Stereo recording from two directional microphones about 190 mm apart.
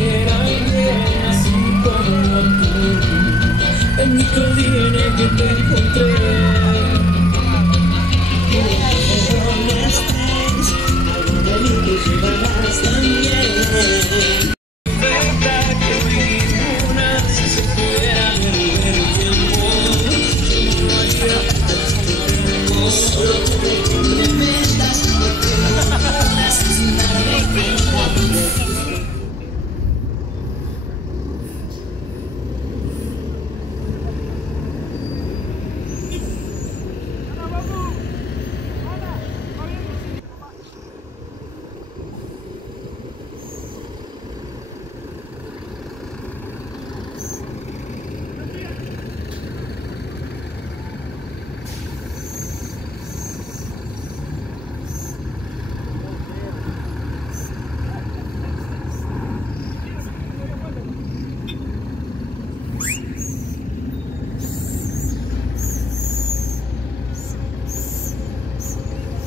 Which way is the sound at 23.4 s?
20° left (ahead or behind).